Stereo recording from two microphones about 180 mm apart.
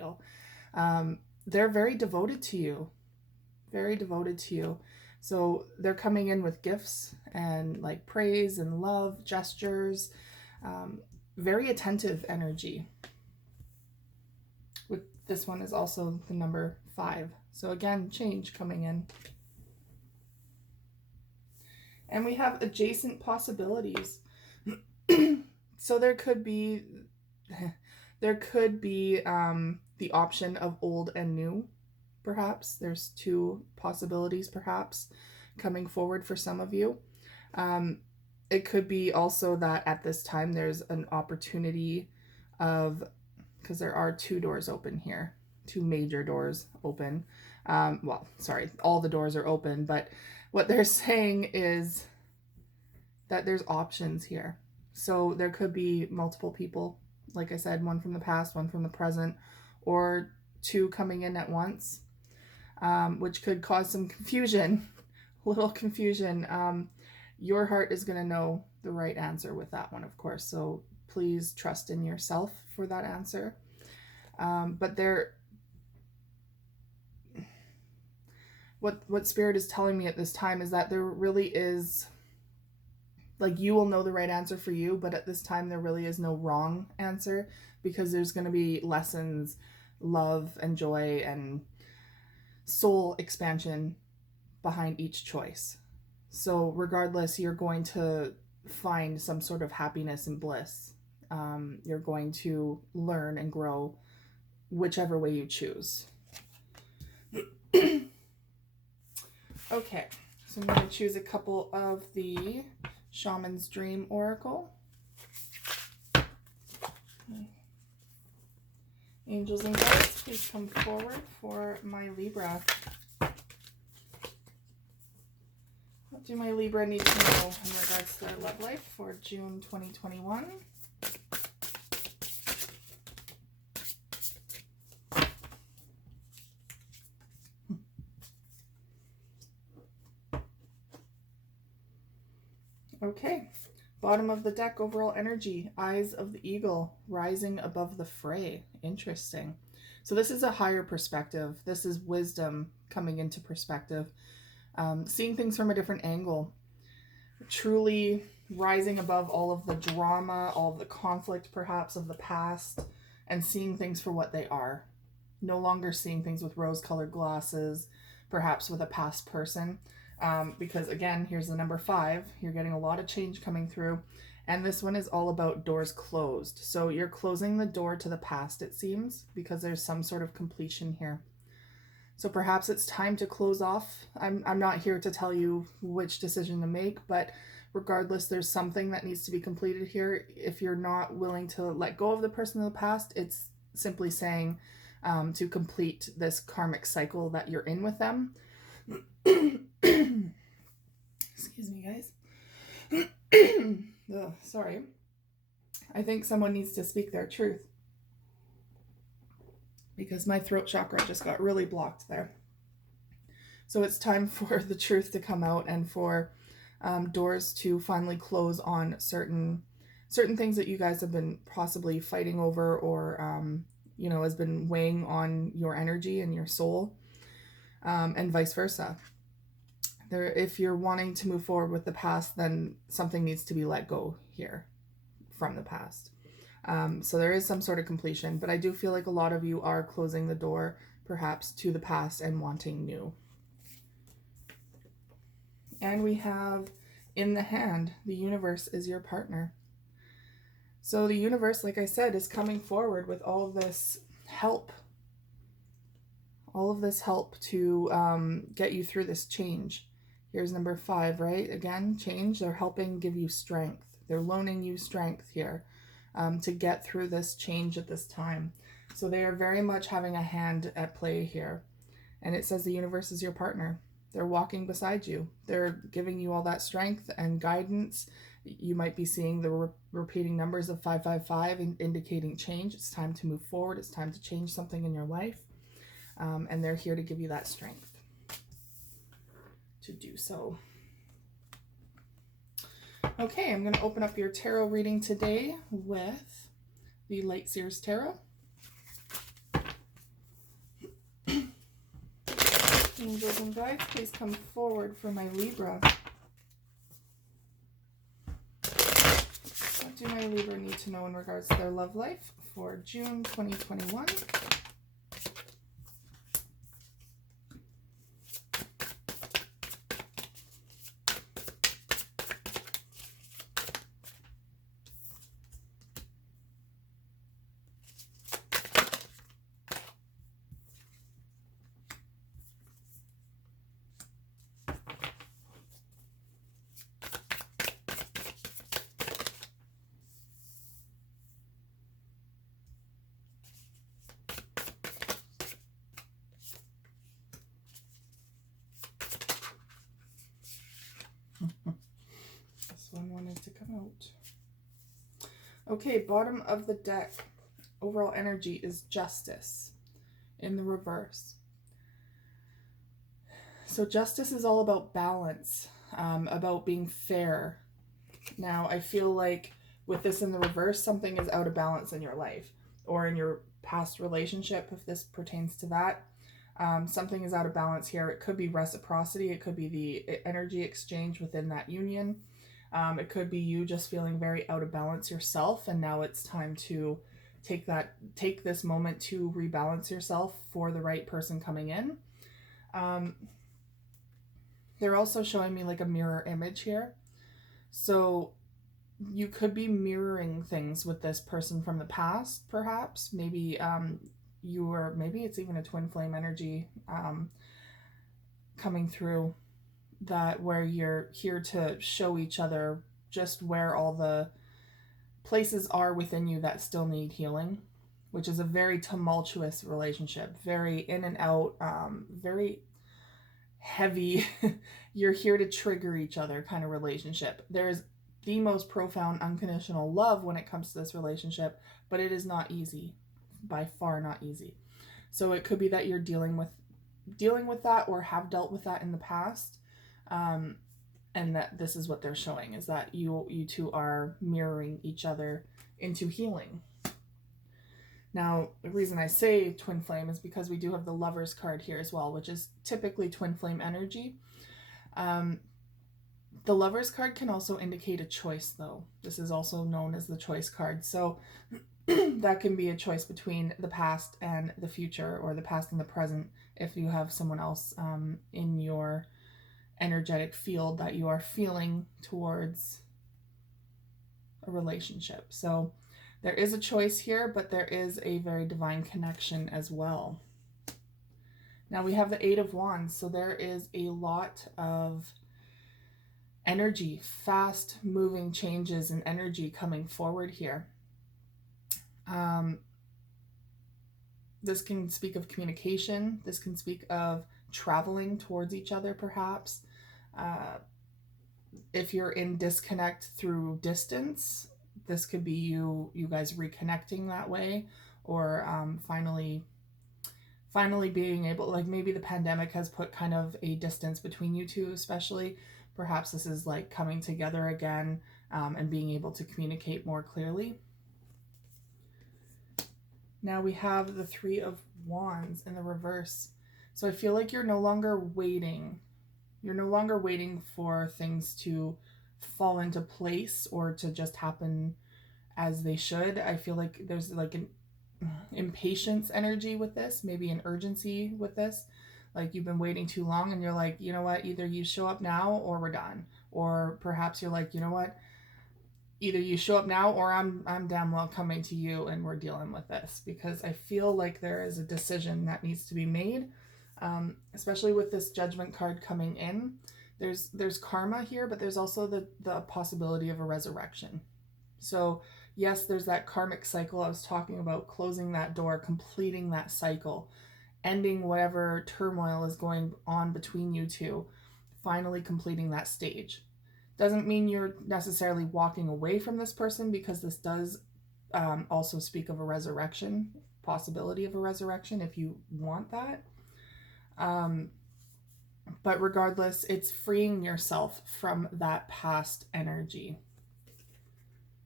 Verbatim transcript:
Um, they're very devoted to you, very devoted to you. So they're coming in with gifts and like praise and love, gestures, um, very attentive energy. With this one is also the number five. So again, change coming in. And we have adjacent possibilities. So there could be, there could be um, the option of old and new, perhaps. There's two possibilities, perhaps, coming forward for some of you. Um, it could be also that at this time there's an opportunity of, because there are two doors open here, two major doors open. Um, well, sorry, all the doors are open, but what they're saying is that there's options here. So there could be multiple people, like I said, one from the past, one from the present, or two coming in at once, um, which could cause some confusion, a little confusion. Um, your heart is going to know the right answer with that one, of course. So please trust in yourself for that answer. Um, but there, what, what Spirit is telling me at this time is that there really is, like, you will know the right answer for you, but at this time there really is no wrong answer, because there's going to be lessons, love and joy and soul expansion behind each choice. So regardless, you're going to find some sort of happiness and bliss. Um, you're going to learn and grow whichever way you choose. Okay, so I'm going to choose a couple of the Shaman's Dream Oracle. Angels and guides, please come forward for my Libra. What do my Libra need to know in regards to their love life for June twenty twenty-one? Okay, bottom of the deck, overall energy, Eyes of the Eagle, rising above the fray. Interesting. So this is a higher perspective. This is wisdom coming into perspective, um, seeing things from a different angle. truly rising above all of the drama, all of the conflict perhaps of the past, and seeing things for what they are. No longer seeing things with rose-colored glasses, perhaps with a past person. Um, because again, here's the number five. You're getting a lot of change coming through. And this one is all about doors closed. So you're closing the door to the past, it seems, because there's some sort of completion here. So perhaps it's time to close off. I'm, I'm not here to tell you which decision to make, but regardless, there's something that needs to be completed here. If you're not willing to let go of the person of the past, it's simply saying um, to complete this karmic cycle that you're in with them. Excuse me, guys. Ugh, sorry. I think someone needs to speak their truth, because my throat chakra just got really blocked there. So it's time for the truth to come out, and for um, doors to finally close on certain certain things that you guys have been possibly fighting over, or um, you know, has been weighing on your energy and your soul, um, and vice versa. There, if you're wanting to move forward with the past, then something needs to be let go here from the past. Um, so there is some sort of completion, but I do feel like a lot of you are closing the door perhaps to the past and wanting new. And we have in the hand, the universe is your partner. So the universe, like I said, is coming forward with all of this help. All of this help to um, get you through this change. Here's number five, right? Again, change. They're helping give you strength. They're loaning you strength here um, to get through this change at this time. So they are very much having a hand at play here. And it says the universe is your partner. They're walking beside you. They're giving you all that strength and guidance. You might be seeing the re repeating numbers of five five five in indicating change. It's time to move forward. It's time to change something in your life. Um, and they're here to give you that strength to do so. Okay, I'm going to open up your tarot reading today with the Light Seers Tarot. Angels and guides, please come forward for my Libra. What do my Libra need to know in regards to their love life for June twenty twenty-one? This one wanted to come out. Okay, bottom of the deck. Overall energy is justice in the reverse. So justice is all about balance, um, about being fair. Now, I feel like with this in the reverse, something is out of balance in your life or in your past relationship, if this pertains to that. Um, something is out of balance here. It could be reciprocity. It could be the energy exchange within that union. Um, it could be you just feeling very out of balance yourself, and now it's time to take that, take this moment to rebalance yourself for the right person coming in. Um, they're also showing me like a mirror image here. So you could be mirroring things with this person from the past, perhaps. Maybe um, you are, maybe it's even a twin flame energy um, coming through, that where you're here to show each other just where all the places are within you that still need healing, which is a very tumultuous relationship, very in and out, um, very heavy. You're here to trigger each other kind of relationship. There's the most profound unconditional love when it comes to this relationship, but it is not easy, by far not easy. So it could be that you're dealing with dealing with that or have dealt with that in the past. Um, and that this is what they're showing, is that you, you two are mirroring each other into healing. Now, the reason I say twin flame is because we do have the Lovers card here as well, which is typically twin flame energy. Um, the Lovers card can also indicate a choice, though. This is also known as the choice card. So that can be a choice between the past and the future, or the past and the present, if you have someone else um, in your energetic field that you are feeling towards a relationship. So there is a choice here, but there is a very divine connection as well. Now we have the Eight of Wands. So there is a lot of energy, fast moving changes and energy coming forward here. Um, this can speak of communication. This can speak of traveling towards each other, perhaps. Uh, if you're in disconnect through distance, this could be you, you guys reconnecting that way, or um, finally, finally being able, like maybe the pandemic has put kind of a distance between you two, especially. Perhaps this is like coming together again um, and being able to communicate more clearly. Now we have the Three of Wands in the reverse. So I feel like you're no longer waiting. You're no longer waiting for things to fall into place or to just happen as they should. I feel like there's like an impatience energy with this, maybe an urgency with this. Like you've been waiting too long and you're like, you know what, either you show up now or we're done. Or perhaps you're like, you know what, either you show up now or I'm I'm damn well coming to you and we're dealing with this. Because I feel like there is a decision that needs to be made. Um, especially with this Judgment card coming in, there's there's karma here, but there's also the, the possibility of a resurrection. So yes, there's that karmic cycle I was talking about, closing that door, completing that cycle, ending whatever turmoil is going on between you two, finally completing that stage. Doesn't mean you're necessarily walking away from this person, because this does um, also speak of a resurrection, possibility of a resurrection if you want that. Um, but regardless, it's freeing yourself from that past energy.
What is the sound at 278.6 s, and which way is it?
Speech, 20° left (ahead or behind).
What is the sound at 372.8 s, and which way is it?
Speech, 15° left (ahead or behind).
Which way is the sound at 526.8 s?
30° left (ahead or behind).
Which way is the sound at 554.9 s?
25° left (ahead or behind).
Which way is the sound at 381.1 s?
25° left (ahead or behind).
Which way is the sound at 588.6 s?
25° left (ahead or behind).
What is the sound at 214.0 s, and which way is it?
Speech, 20° left (ahead or behind).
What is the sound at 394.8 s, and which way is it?
Speech, 25° left (ahead or behind).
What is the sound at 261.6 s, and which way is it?
Speech, 20° left (ahead or behind).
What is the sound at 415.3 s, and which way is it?
Speech, 25° left (ahead or behind).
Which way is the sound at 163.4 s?
30° left (ahead or behind).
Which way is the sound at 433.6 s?
25° left (ahead or behind).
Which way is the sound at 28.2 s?
20° left (ahead or behind).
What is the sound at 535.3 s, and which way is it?
Speech, 25° left (ahead or behind).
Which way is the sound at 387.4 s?
25° left (ahead or behind).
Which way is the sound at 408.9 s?
25° left (ahead or behind).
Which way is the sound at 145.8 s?
30° left (ahead or behind).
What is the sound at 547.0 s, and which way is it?
Speech, 25° left (ahead or behind).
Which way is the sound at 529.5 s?
25° left (ahead or behind).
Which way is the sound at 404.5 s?
25° left (ahead or behind).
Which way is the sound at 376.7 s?
30° left (ahead or behind).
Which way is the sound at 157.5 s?
25° left (ahead or behind).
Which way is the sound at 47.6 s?
20° left (ahead or behind).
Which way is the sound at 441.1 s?
30° left (ahead or behind).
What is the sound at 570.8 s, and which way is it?
Speech, 30° left (ahead or behind).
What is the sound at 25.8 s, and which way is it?
Speech, 20° left (ahead or behind).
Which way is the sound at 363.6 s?
30° left (ahead or behind).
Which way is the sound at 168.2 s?
25° left (ahead or behind).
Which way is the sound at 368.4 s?
30° left (ahead or behind).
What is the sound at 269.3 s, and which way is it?
Speech, 30° left (ahead or behind).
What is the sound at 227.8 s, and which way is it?
Speech, 20° left (ahead or behind).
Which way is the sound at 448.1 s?
30° left (ahead or behind).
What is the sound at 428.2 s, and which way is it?
Speech, 25° left (ahead or behind).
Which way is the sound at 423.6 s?
25° left (ahead or behind).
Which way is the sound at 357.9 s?
30° left (ahead or behind).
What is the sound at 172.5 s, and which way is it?
Speech, 25° left (ahead or behind).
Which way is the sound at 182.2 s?
20° left (ahead or behind).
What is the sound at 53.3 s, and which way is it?
Speech, 20° left (ahead or behind).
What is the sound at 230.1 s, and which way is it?
Speech, 20° left (ahead or behind).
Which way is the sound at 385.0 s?
30° left (ahead or behind).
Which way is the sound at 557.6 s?
30° left (ahead or behind).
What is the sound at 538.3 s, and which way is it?
Speech, 30° left (ahead or behind).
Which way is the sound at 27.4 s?
20° left (ahead or behind).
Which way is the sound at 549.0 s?
25° left (ahead or behind).